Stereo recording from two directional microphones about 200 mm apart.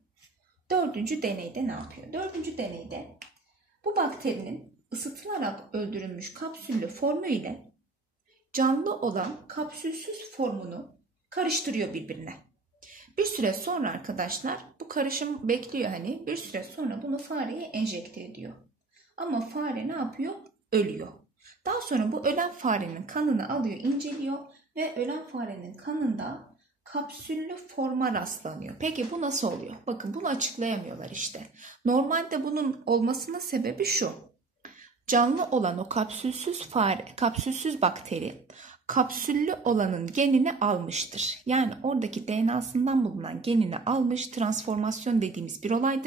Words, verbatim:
Dördüncü deneyde ne yapıyor? Dördüncü deneyde bu bakterinin ısıtılarak öldürülmüş kapsüllü formu ile canlı olan kapsülsüz formunu karıştırıyor birbirine. Bir süre sonra arkadaşlar bu karışım bekliyor hani. Bir süre sonra bunu fareye enjekte ediyor. Ama fare ne yapıyor? Ölüyor. Daha sonra bu ölen farenin kanını alıyor, inceliyor ve ölen farenin kanında kapsüllü forma rastlanıyor. Peki bu nasıl oluyor? Bakın bunu açıklayamıyorlar işte. Normalde bunun olmasının sebebi şu. Canlı olan o kapsülsüz fare, kapsülsüz bakteri kapsüllü olanın genini almıştır. Yani oradaki D N A'sından bulunan genini almış, transformasyon dediğimiz bir olaydır.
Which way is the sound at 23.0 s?
45° right (ahead or behind).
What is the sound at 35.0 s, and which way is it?
A woman's voice, 40° right (ahead or behind).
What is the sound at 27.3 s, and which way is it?
A woman's voice, 45° right (ahead or behind).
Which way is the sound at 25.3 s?
30° right (ahead or behind).